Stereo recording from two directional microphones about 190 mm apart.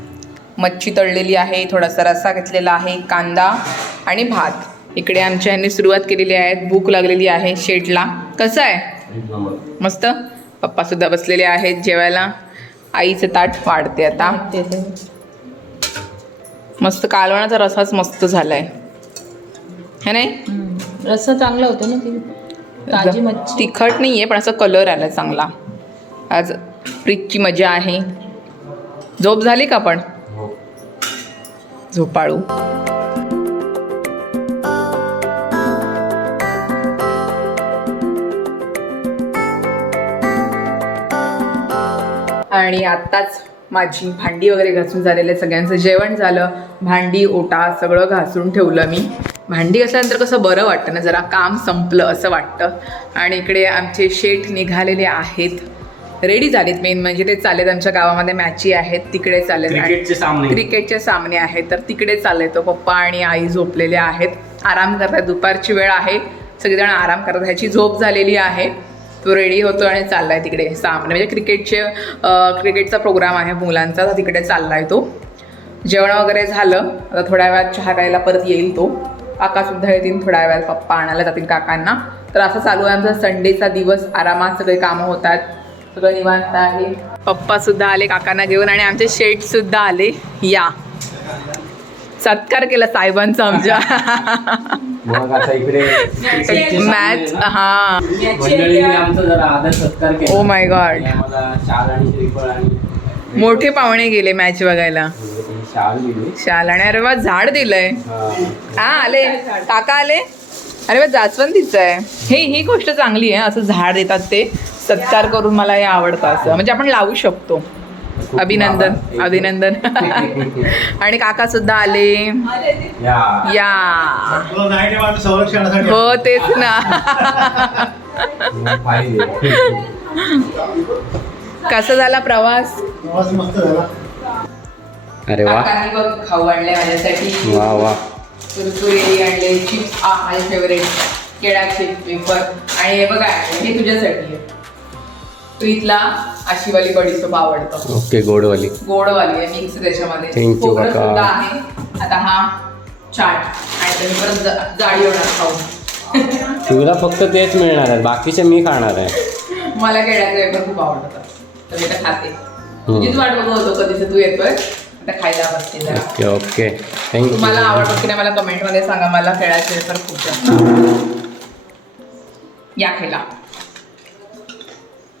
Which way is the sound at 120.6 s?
20° left (ahead or behind).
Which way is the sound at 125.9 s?
5° left (ahead or behind).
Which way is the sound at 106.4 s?
10° left (ahead or behind).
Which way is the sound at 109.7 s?
15° left (ahead or behind).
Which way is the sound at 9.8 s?
5° left (ahead or behind).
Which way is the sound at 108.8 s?
10° left (ahead or behind).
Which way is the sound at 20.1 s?
5° left (ahead or behind).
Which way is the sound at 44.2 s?
5° left (ahead or behind).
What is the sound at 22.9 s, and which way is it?
A woman's voice, 10° left (ahead or behind).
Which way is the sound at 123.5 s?
10° left (ahead or behind).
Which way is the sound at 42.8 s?
5° left (ahead or behind).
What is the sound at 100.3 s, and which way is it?
Speech, 10° left (ahead or behind).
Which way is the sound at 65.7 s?
5° left (ahead or behind).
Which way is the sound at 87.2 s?
Centre (ahead or behind).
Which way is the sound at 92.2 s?
5° left (ahead or behind).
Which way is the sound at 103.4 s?
Centre (ahead or behind).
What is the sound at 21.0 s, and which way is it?
A woman's voice, 60° right (ahead or behind).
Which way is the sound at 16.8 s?
5° left (ahead or behind).